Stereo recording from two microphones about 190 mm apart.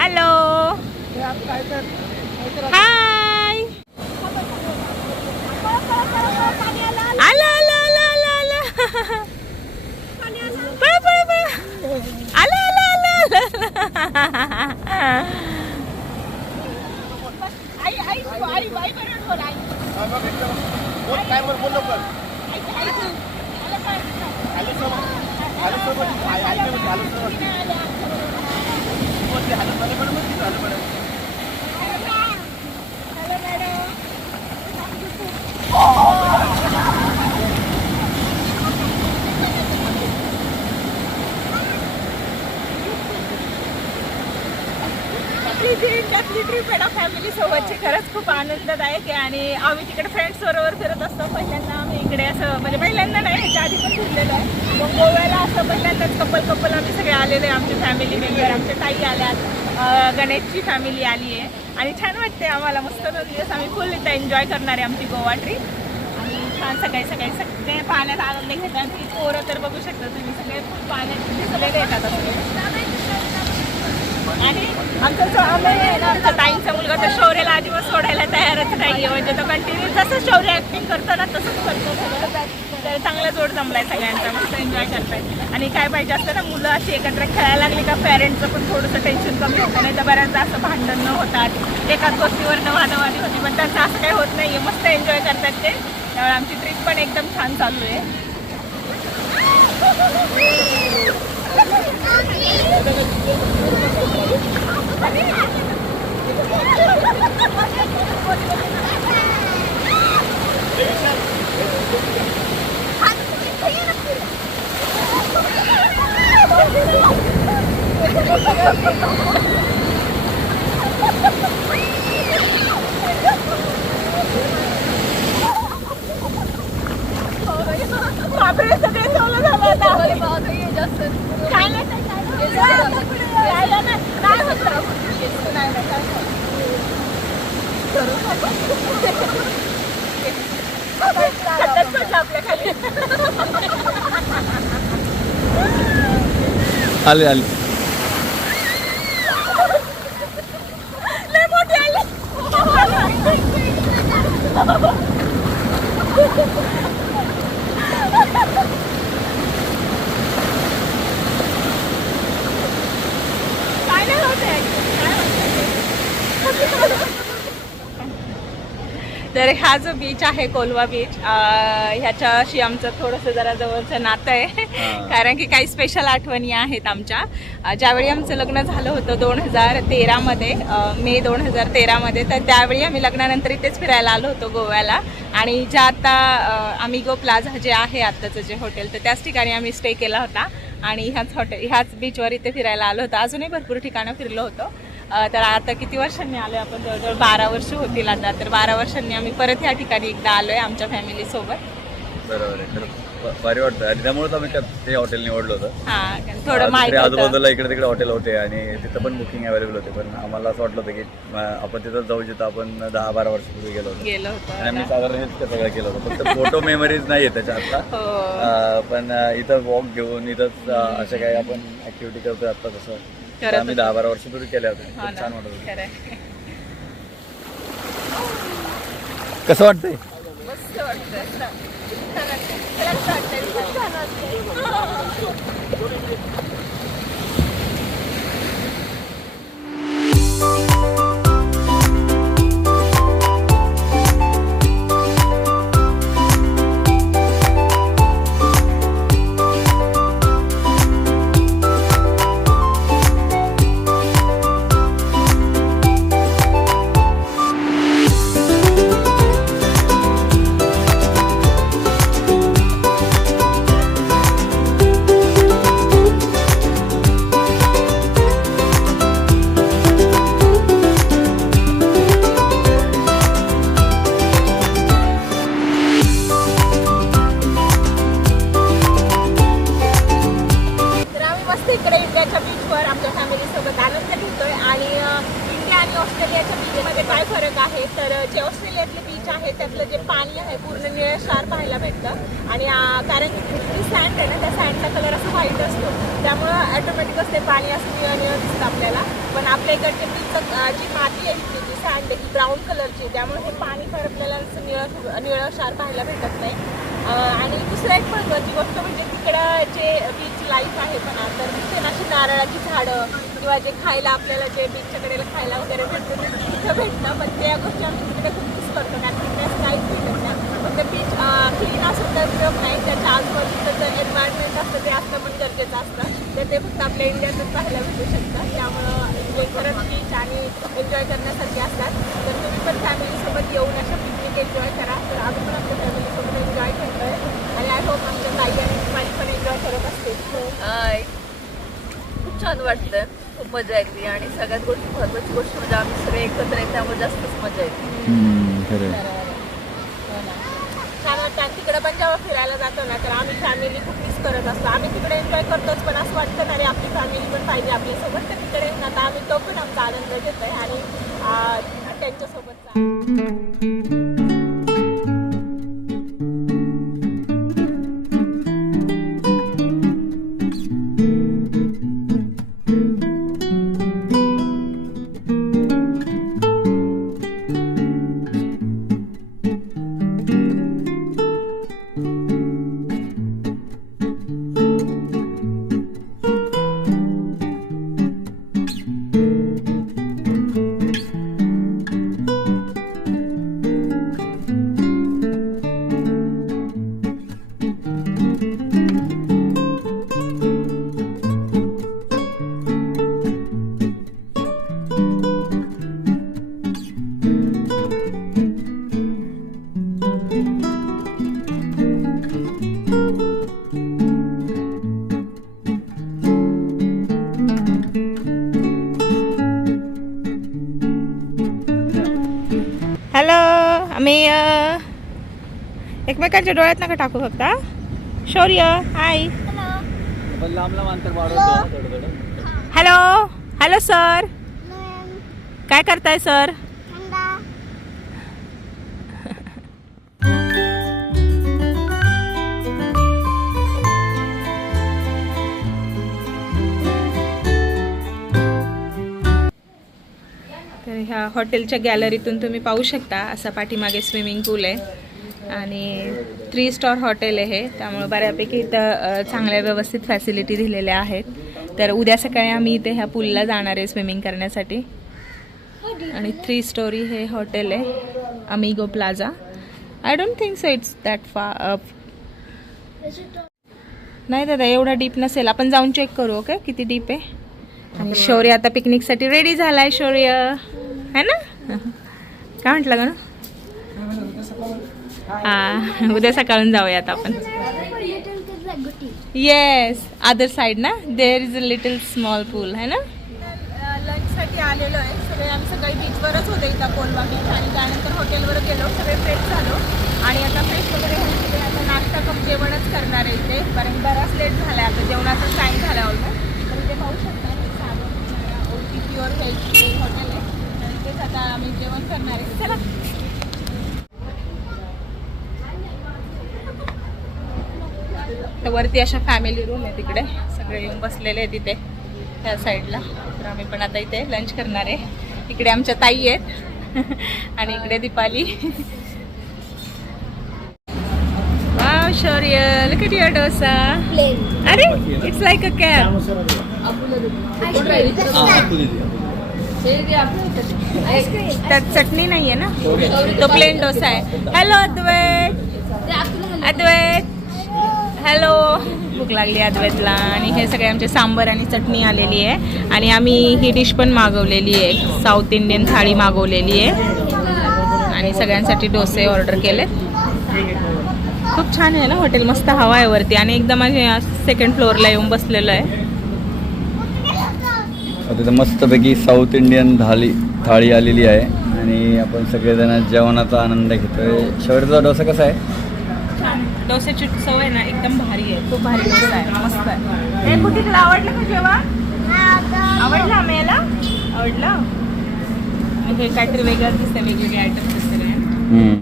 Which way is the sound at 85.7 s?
Centre (ahead or behind).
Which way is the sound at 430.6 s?
30° right (ahead or behind).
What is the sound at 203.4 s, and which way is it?
Speech, 15° right (ahead or behind).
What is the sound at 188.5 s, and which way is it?
Speech, centre (ahead or behind).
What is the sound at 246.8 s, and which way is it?
Music, centre (ahead or behind).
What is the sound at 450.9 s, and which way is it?
A woman's voice, 5° right (ahead or behind).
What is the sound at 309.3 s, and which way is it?
Speech, 20° right (ahead or behind).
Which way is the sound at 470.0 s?
Centre (ahead or behind).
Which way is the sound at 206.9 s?
20° right (ahead or behind).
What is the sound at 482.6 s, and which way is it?
A woman's voice, 10° right (ahead or behind).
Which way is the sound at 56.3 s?
5° right (ahead or behind).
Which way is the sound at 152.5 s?
5° right (ahead or behind).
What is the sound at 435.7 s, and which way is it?
A woman's voice, 5° right (ahead or behind).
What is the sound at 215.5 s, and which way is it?
Speech, 15° right (ahead or behind).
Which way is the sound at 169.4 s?
Centre (ahead or behind).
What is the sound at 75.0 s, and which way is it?
Speech, 15° left (ahead or behind).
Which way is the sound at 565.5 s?
Centre (ahead or behind).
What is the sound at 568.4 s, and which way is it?
Speech, 5° left (ahead or behind).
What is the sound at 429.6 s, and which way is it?
Vehicle, centre (ahead or behind).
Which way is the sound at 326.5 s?
20° right (ahead or behind).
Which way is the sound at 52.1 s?
5° right (ahead or behind).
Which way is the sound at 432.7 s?
5° right (ahead or behind).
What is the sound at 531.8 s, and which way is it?
Speech, 5° right (ahead or behind).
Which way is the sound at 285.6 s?
20° right (ahead or behind).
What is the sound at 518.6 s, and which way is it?
A woman's voice, 5° right (ahead or behind).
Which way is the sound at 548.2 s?
5° right (ahead or behind).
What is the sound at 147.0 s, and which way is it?
Speech, 5° left (ahead or behind).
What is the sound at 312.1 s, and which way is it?
Speech, 20° right (ahead or behind).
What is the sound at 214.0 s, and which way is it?
Speech, centre (ahead or behind).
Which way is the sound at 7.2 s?
Centre (ahead or behind).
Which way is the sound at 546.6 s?
Centre (ahead or behind).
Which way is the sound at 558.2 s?
Centre (ahead or behind).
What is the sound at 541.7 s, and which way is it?
Speech, 15° right (ahead or behind).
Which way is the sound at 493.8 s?
15° right (ahead or behind).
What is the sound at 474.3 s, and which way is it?
A woman's voice, 5° right (ahead or behind).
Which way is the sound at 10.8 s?
Centre (ahead or behind).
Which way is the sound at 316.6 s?
20° right (ahead or behind).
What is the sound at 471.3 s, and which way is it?
A woman's voice, 15° right (ahead or behind).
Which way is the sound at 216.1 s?
Centre (ahead or behind).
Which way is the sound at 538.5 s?
45° right (ahead or behind).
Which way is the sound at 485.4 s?
5° right (ahead or behind).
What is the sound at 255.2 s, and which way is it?
Music, centre (ahead or behind).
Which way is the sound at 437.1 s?
15° right (ahead or behind).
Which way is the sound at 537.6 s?
15° right (ahead or behind).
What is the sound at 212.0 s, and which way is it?
Speech, 10° right (ahead or behind).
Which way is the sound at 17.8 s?
15° right (ahead or behind).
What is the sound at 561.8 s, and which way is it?
A woman's voice, 20° right (ahead or behind).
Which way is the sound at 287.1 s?
20° right (ahead or behind).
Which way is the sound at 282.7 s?
20° right (ahead or behind).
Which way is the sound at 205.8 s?
Centre (ahead or behind).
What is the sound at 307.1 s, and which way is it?
Vehicle, 20° right (ahead or behind).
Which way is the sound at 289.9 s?
20° right (ahead or behind).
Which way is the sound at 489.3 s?
Centre (ahead or behind).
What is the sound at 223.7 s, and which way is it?
Speech, 25° right (ahead or behind).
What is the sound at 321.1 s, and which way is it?
Speech, 20° right (ahead or behind).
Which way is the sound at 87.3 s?
5° right (ahead or behind).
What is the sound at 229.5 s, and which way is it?
Speech, centre (ahead or behind).